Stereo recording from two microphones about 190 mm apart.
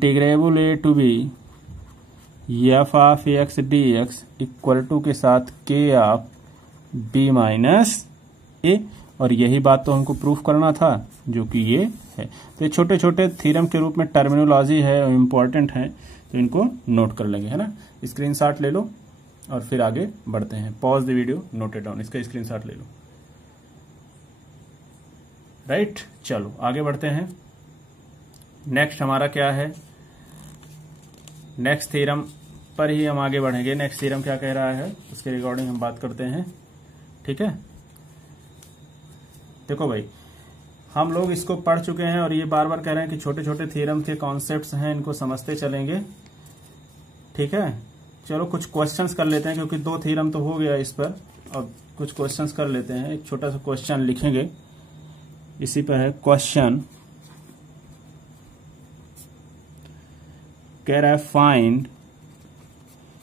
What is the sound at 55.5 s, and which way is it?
Speech, 50° right (ahead or behind).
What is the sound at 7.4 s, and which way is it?
A man's voice, 35° right (ahead or behind).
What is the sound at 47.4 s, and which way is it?
A man's voice, 15° right (ahead or behind).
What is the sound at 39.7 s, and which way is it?
Speech, 20° right (ahead or behind).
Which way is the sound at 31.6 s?
10° right (ahead or behind).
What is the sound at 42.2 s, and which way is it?
A man's voice, 15° right (ahead or behind).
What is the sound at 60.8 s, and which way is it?
Speech, 50° right (ahead or behind).